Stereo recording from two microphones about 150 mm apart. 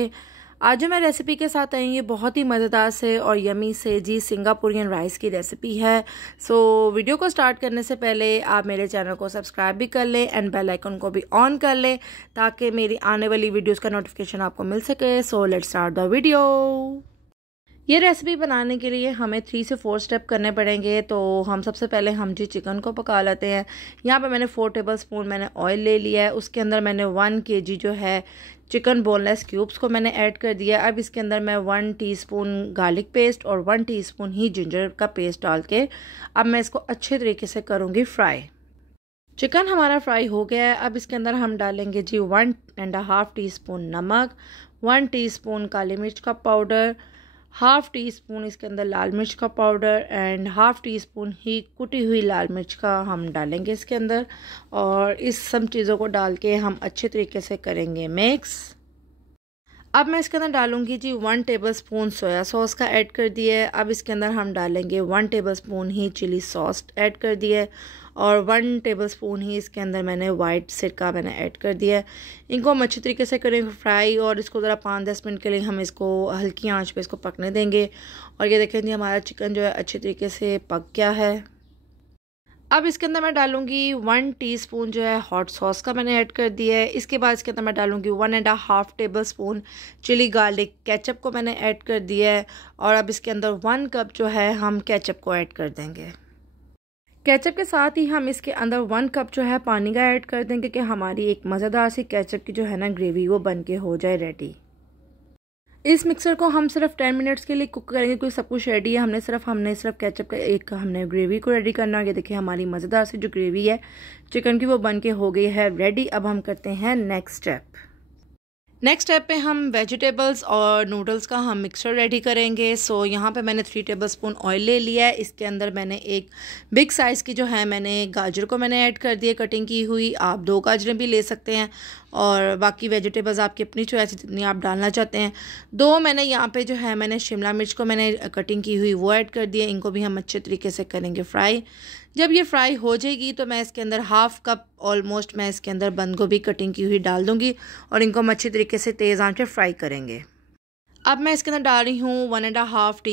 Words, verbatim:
आज जो मैं रेसिपी के साथ आई ये बहुत ही मज़ेदार से और यमी से जी सिंगापुरियन राइस की रेसिपी है। सो so, वीडियो को स्टार्ट करने से पहले आप मेरे चैनल को सब्सक्राइब भी कर लें एंड बेल आइकन को भी ऑन कर लें ताकि मेरी आने वाली वीडियोस का नोटिफिकेशन आपको मिल सके। So let's start the video. ये रेसिपी बनाने के लिए हमें थ्री से फोर स्टेप करने पड़ेंगे। तो हम सबसे पहले हम जी चिकन को पका लेते हैं। यहाँ पे मैंने फोर टेबल स्पून मैंने ऑयल ले लिया है। उसके अंदर मैंने वन केजी जो है चिकन बोनलेस क्यूब्स को मैंने ऐड कर दिया। अब इसके अंदर मैं वन टीस्पून गार्लिक पेस्ट और वन टीस्पून ही जिंजर का पेस्ट डाल के अब मैं इसको अच्छे तरीके से करूँगी फ्राई। चिकन हमारा फ्राई हो गया है। अब इसके अंदर हम डालेंगे जी one and half tea spoon नमक, वन टीस्पून काली मिर्च का पाउडर, हाफ टी स्पून इसके अंदर लाल मिर्च का powder and half tea spoon ही कुटी हुई लाल मिर्च का हम डालेंगे इसके अंदर। और इस सब चीज़ों को डाल के हम अच्छे तरीके से करेंगे मिक्स। अब मैं इसके अंदर डालूंगी जी one table spoon soya sauce का ऐड कर दिया है। अब इसके अंदर हम डालेंगे वन टेबल स्पून ही चिली सॉस ऐड कर दिया है और वन टेबल स्पून ही इसके अंदर मैंने वाइट सिरका मैंने ऐड कर दिया है। इनको हम अच्छी तरीके से करेंगे फ्राई और इसको ज़रा पाँच दस मिनट के लिए हम इसको हल्की आंच पे इसको पकने देंगे। और ये देखें जी हमारा चिकन जो है अच्छी तरीके से पक गया है। अब इसके अंदर मैं डालूंगी वन टीस्पून जो है हॉट सॉस का मैंने ऐड कर दिया है। इसके बाद इसके अंदर मैं डालूंगी one and half table spoon chilli garlic ketchup को मैंने ऐड कर दिया है। और अब इसके अंदर वन कप जो है हम केचप को ऐड कर देंगे। केचप के साथ ही हम इसके अंदर वन कप जो है पानी का ऐड कर देंगे कि हमारी एक मज़ेदार सी केचप की जो है ना ग्रेवी वो बन के हो जाए रेडी। इस मिक्सर को हम सिर्फ टेन मिनट्स के लिए कुक करेंगे क्योंकि सब कुछ रेडी है। हमने सिर्फ हमने सिर्फ केचप का एक हमने ग्रेवी को रेडी करना है। देखिए हमारी मज़ेदार सी जो ग्रेवी है चिकन की वो बन के हो गई है रेडी। अब हम करते हैं नेक्स्ट स्टेप। नेक्स्ट स्टेप पे हम वेजिटेबल्स और नूडल्स का हम मिक्सचर रेडी करेंगे। सो so, यहाँ पे मैंने थ्री टेबलस्पून ऑयल ले लिया है। इसके अंदर मैंने एक बिग साइज़ की जो है मैंने गाजर को मैंने ऐड कर दिया कटिंग की हुई। आप दो गाजरें भी ले सकते हैं और बाकी वेजिटेबल्स आपकी अपनी चॉइस जितनी आप डालना चाहते हैं। दो मैंने यहाँ पे जो है मैंने शिमला मिर्च को मैंने कटिंग की हुई वो ऐड कर दिया। इनको भी हम अच्छे तरीके से करेंगे फ्राई। जब ये फ्राई हो जाएगी तो मैं इसके अंदर हाफ कप ऑलमोस्ट मैं इसके अंदर बंद गोभी कटिंग की हुई डाल दूंगी और इनको हम अच्छी तरीके से तेज़ आंच पे फ्राई करेंगे। अब मैं इसके अंदर डाल रही हूँ वन एंड हाफ टी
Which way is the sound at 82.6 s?
25° right (ahead or behind).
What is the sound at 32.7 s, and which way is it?
A woman's voice, 25° right (ahead or behind).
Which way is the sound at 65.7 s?
20° right (ahead or behind).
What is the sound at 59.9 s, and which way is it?
Speech, 25° right (ahead or behind).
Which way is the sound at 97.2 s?
25° right (ahead or behind).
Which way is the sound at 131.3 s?
25° right (ahead or behind).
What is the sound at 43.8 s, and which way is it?
Speech, 30° right (ahead or behind).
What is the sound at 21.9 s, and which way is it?
A woman's voice, 25° right (ahead or behind).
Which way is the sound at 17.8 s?
25° right (ahead or behind).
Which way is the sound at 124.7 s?
20° right (ahead or behind).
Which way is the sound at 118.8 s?
25° right (ahead or behind).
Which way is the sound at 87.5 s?
25° right (ahead or behind).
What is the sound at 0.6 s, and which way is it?
A woman's voice, 20° right (ahead or behind).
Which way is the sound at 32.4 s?
10° right (ahead or behind).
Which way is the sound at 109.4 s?
15° right (ahead or behind).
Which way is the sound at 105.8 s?
25° right (ahead or behind).